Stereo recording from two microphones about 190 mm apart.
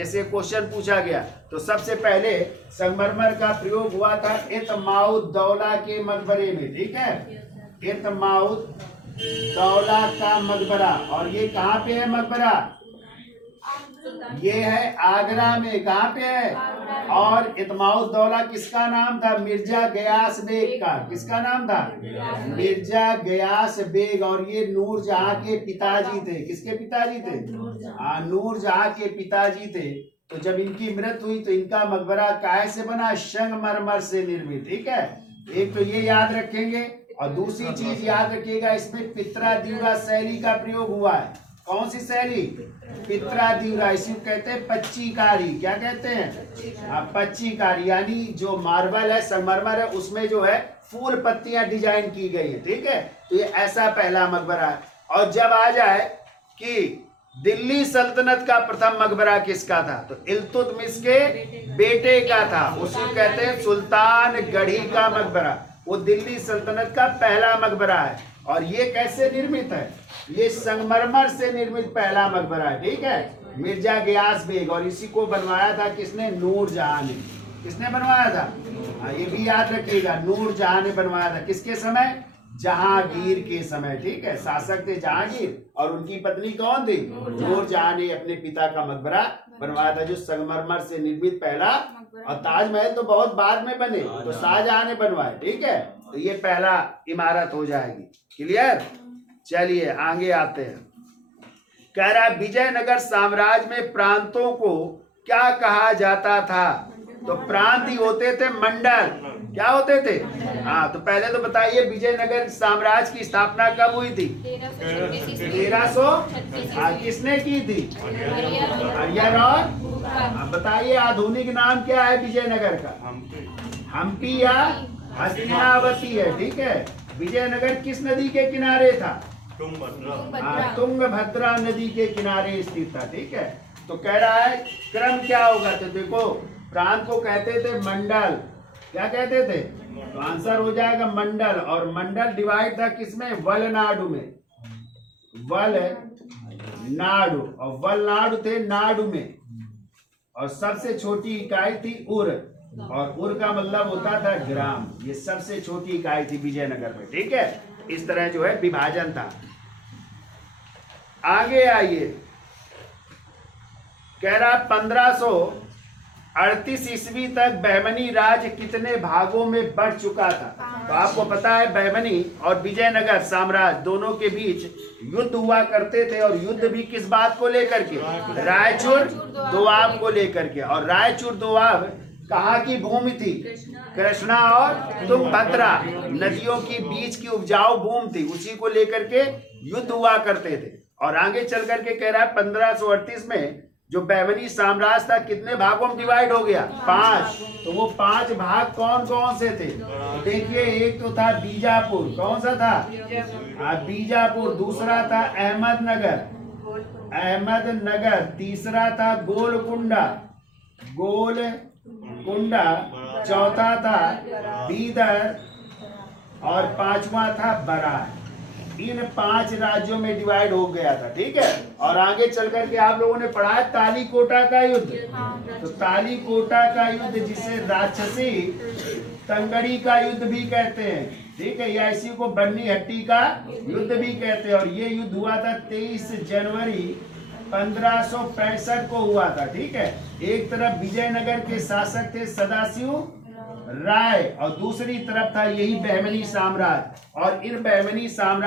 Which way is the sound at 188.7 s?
Centre (ahead or behind).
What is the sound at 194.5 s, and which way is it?
Speech, 5° left (ahead or behind).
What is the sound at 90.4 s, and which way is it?
A man's voice, 25° left (ahead or behind).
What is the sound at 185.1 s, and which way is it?
Speech, centre (ahead or behind).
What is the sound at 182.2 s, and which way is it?
A man's voice, 20° right (ahead or behind).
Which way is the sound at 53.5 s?
20° left (ahead or behind).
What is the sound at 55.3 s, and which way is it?
Speech, 20° left (ahead or behind).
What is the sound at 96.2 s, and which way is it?
Speech, 10° left (ahead or behind).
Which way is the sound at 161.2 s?
10° right (ahead or behind).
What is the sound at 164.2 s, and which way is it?
Speech, 5° right (ahead or behind).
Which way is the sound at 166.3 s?
5° right (ahead or behind).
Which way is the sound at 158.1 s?
5° right (ahead or behind).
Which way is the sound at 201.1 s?
10° left (ahead or behind).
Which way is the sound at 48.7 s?
20° left (ahead or behind).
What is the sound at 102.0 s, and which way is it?
Speech, 5° left (ahead or behind).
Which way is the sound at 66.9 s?
5° left (ahead or behind).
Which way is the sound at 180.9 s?
Centre (ahead or behind).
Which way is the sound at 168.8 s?
15° right (ahead or behind).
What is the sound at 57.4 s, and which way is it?
Speech, 5° left (ahead or behind).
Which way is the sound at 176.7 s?
5° right (ahead or behind).